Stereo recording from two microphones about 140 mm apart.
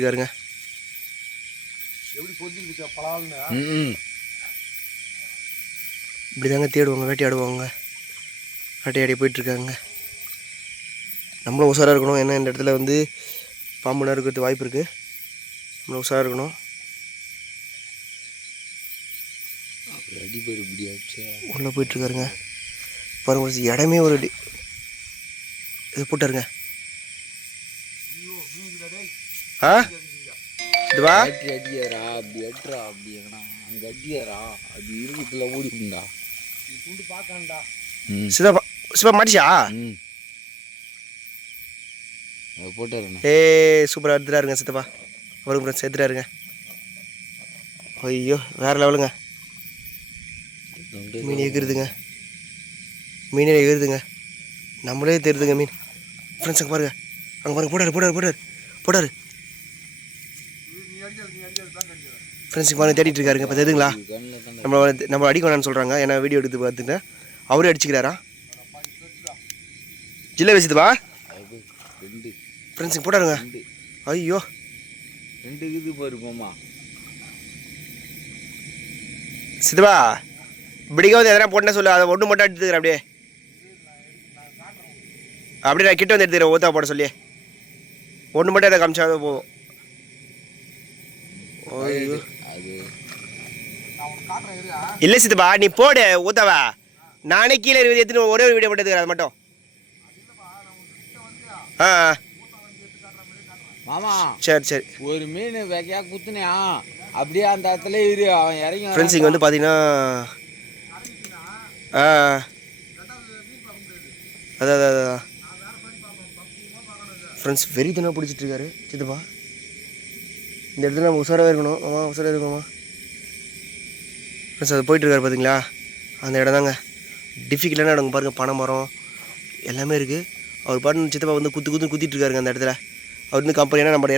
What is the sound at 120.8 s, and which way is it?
Speech, 40° right (ahead or behind).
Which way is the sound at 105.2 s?
90° left.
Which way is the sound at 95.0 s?
5° right (ahead or behind).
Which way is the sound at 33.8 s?
45° left (ahead or behind).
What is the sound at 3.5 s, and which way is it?
Speech, 90° left.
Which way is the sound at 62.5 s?
Centre (ahead or behind).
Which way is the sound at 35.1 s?
35° left (ahead or behind).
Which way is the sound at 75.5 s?
90° left.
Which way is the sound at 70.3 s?
15° left (ahead or behind).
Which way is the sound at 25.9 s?
Centre (ahead or behind).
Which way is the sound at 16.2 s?
15° right (ahead or behind).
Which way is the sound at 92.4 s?
90° left.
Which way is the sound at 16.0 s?
Centre (ahead or behind).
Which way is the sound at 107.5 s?
90° left.